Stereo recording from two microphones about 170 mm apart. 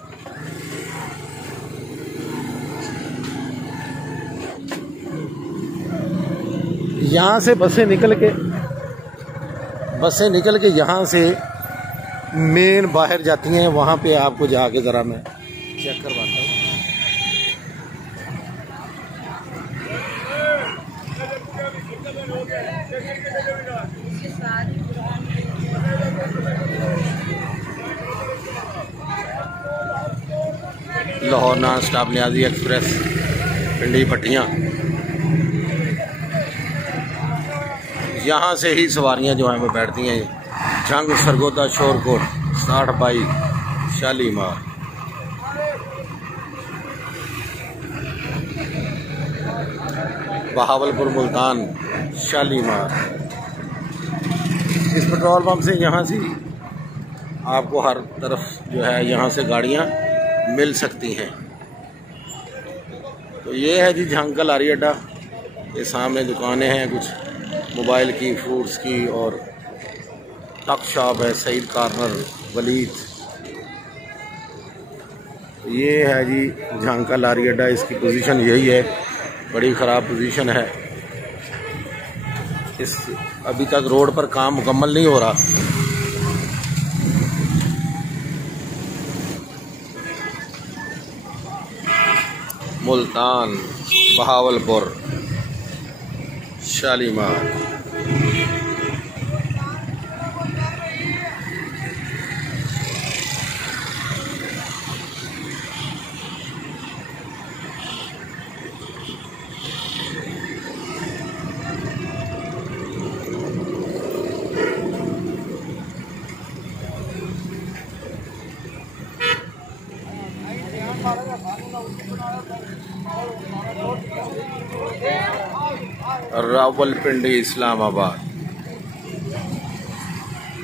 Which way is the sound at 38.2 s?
5° left (ahead or behind).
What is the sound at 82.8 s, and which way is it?
A man's voice, 15° left (ahead or behind).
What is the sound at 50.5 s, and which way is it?
A man's voice, centre (ahead or behind).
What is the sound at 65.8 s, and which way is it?
Speech, 5° left (ahead or behind).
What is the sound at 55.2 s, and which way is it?
A man's voice, 15° left (ahead or behind).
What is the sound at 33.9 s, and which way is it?
Speech, centre (ahead or behind).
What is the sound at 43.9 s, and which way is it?
Speech, 5° left (ahead or behind).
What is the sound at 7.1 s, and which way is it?
Speech, 20° right (ahead or behind).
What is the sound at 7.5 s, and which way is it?
Speech, 5° left (ahead or behind).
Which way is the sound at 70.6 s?
10° left (ahead or behind).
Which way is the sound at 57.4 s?
10° left (ahead or behind).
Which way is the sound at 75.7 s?
10° left (ahead or behind).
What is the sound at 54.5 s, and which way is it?
Vehicle, 60° right (ahead or behind).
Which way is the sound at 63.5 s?
5° left (ahead or behind).